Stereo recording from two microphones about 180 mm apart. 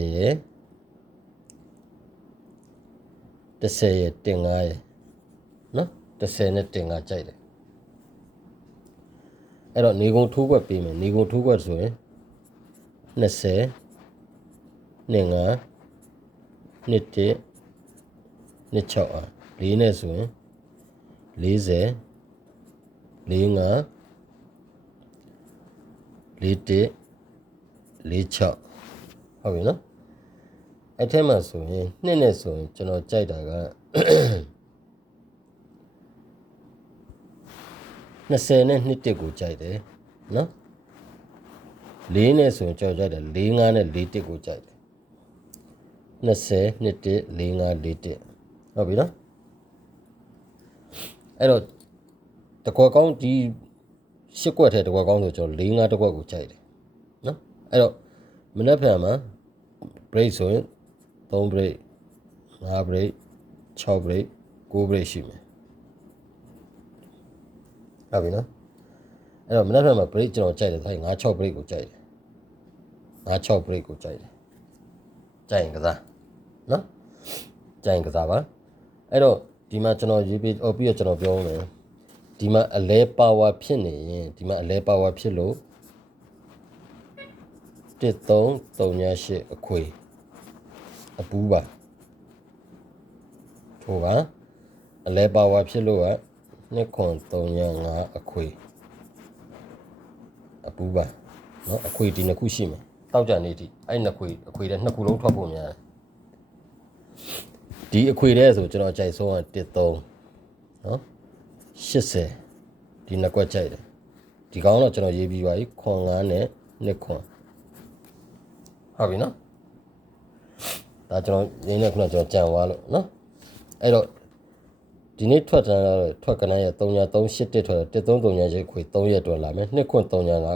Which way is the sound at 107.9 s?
45° right (ahead or behind).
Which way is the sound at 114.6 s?
30° right (ahead or behind).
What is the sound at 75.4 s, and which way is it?
Speech, 5° left (ahead or behind).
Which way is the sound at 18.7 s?
35° right (ahead or behind).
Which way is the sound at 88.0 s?
40° right (ahead or behind).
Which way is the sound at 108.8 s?
50° right (ahead or behind).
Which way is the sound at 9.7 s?
20° right (ahead or behind).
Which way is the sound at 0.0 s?
30° right (ahead or behind).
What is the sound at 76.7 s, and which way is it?
Speech, 20° right (ahead or behind).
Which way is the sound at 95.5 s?
45° right (ahead or behind).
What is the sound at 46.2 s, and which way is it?
Speech, 30° right (ahead or behind).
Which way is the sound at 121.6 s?
25° right (ahead or behind).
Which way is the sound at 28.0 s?
50° right (ahead or behind).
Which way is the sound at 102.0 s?
40° right (ahead or behind).